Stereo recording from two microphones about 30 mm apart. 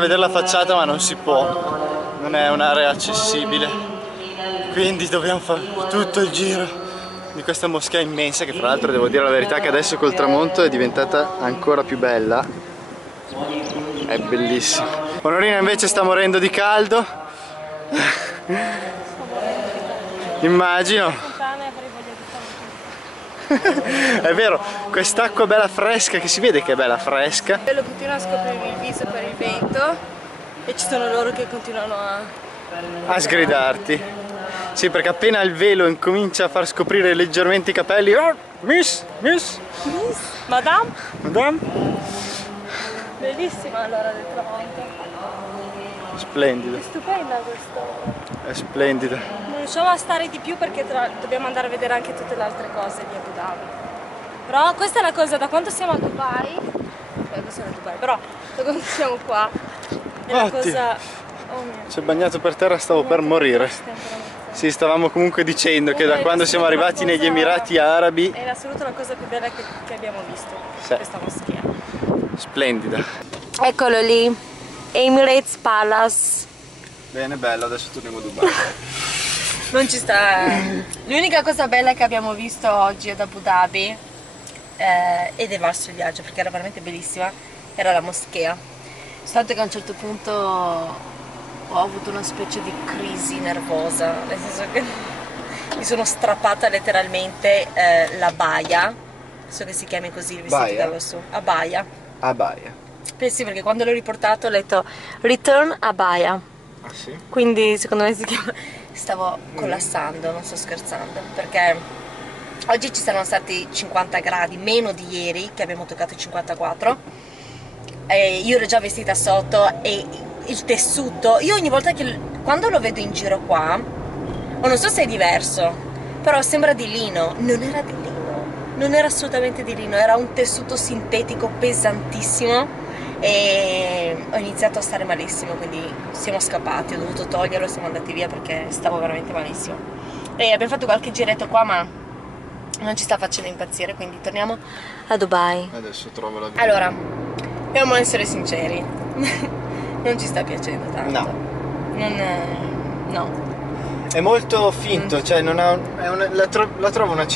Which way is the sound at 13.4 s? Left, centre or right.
Left.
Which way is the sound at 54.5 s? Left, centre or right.
Centre.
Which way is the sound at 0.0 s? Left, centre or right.
Centre.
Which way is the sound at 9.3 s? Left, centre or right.
Centre.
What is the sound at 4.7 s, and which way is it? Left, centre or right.
A man's voice, centre.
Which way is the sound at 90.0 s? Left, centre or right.
Centre.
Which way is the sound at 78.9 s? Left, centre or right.
Centre.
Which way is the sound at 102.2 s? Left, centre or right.
Centre.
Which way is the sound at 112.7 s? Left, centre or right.
Centre.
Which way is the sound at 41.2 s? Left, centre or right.
Left.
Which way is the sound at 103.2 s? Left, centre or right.
Centre.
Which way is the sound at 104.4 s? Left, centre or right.
Right.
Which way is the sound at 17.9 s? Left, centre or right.
Centre.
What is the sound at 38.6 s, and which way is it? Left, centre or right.
Speech, centre.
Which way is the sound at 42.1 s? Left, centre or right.
Left.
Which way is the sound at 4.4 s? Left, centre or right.
Right.